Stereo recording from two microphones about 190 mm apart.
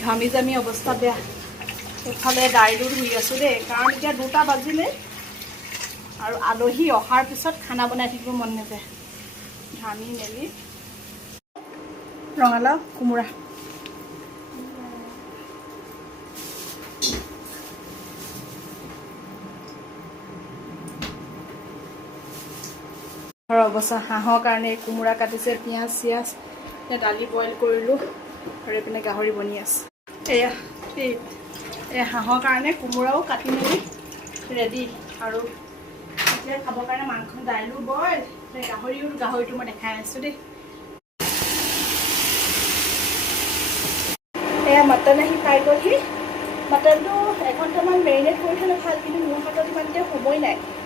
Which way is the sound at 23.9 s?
15° left (ahead or behind).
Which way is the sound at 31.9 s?
5° right (ahead or behind).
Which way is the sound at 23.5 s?
Centre (ahead or behind).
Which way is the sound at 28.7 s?
20° left (ahead or behind).